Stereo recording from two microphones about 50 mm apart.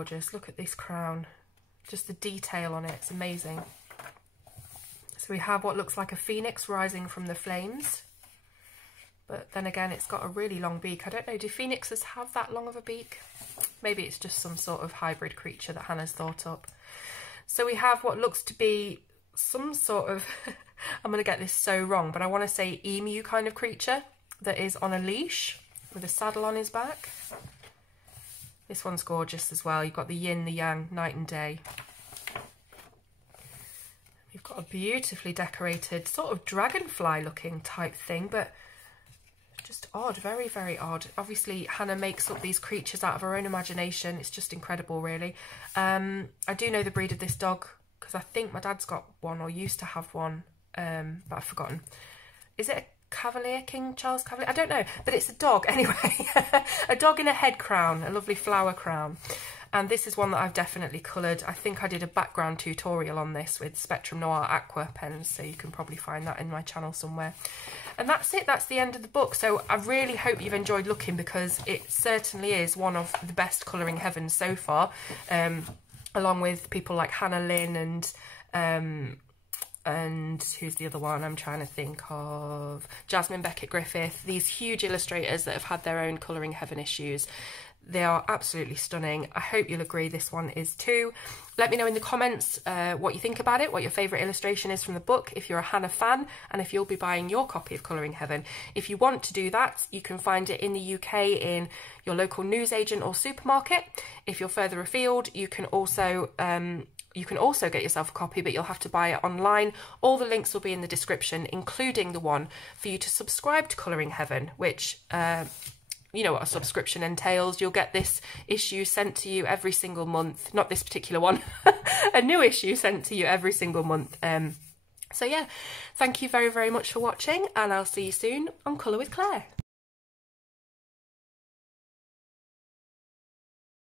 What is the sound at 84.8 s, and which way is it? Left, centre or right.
Speech, centre.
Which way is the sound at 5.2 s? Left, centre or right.
Left.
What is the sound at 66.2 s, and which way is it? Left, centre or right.
Speech, centre.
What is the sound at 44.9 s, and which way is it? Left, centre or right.
Speech, left.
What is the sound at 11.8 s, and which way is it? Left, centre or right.
Speech, centre.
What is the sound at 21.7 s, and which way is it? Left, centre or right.
Speech, left.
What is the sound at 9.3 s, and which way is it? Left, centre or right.
Speech, left.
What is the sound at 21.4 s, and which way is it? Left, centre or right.
A woman's voice, centre.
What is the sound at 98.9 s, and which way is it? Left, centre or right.
A woman's voice, left.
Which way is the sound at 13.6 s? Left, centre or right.
Left.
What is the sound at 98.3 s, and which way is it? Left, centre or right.
Speech, centre.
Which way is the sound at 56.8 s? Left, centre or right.
Left.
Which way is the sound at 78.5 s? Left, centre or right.
Left.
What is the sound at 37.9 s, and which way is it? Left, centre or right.
Speech, left.